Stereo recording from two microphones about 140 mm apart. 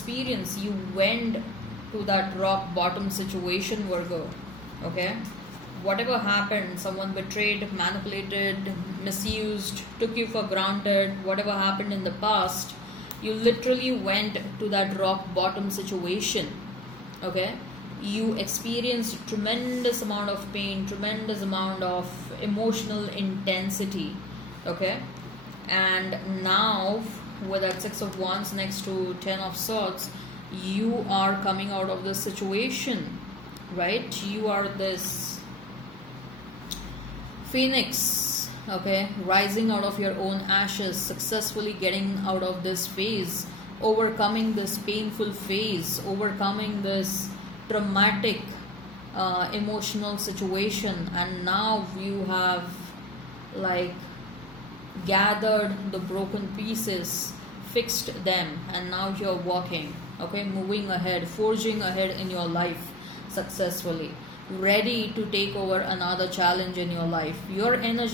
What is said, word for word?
experience, you went to that rock bottom situation, Virgo. Okay, whatever happened, someone betrayed, manipulated, misused, took you for granted, whatever happened in the past, you literally went to that rock bottom situation. Okay, you experienced tremendous amount of pain, tremendous amount of emotional intensity. Okay, and now with that Six of Wands next to Ten of Swords, you are coming out of this situation, right? You are this phoenix, okay, rising out of your own ashes, successfully getting out of this phase, overcoming this painful phase, overcoming this traumatic uh, emotional situation, and now you have like gathered the broken pieces, fixed them, and now you're walking, okay, moving ahead, forging ahead in your life successfully, ready to take over another challenge in your life. Your energy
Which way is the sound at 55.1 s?
40° left (ahead or behind).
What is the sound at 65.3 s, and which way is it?
A woman's voice, 50° left (ahead or behind).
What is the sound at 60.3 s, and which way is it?
A woman's voice, 45° left (ahead or behind).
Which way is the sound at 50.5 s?
45° left (ahead or behind).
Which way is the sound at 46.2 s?
45° left (ahead or behind).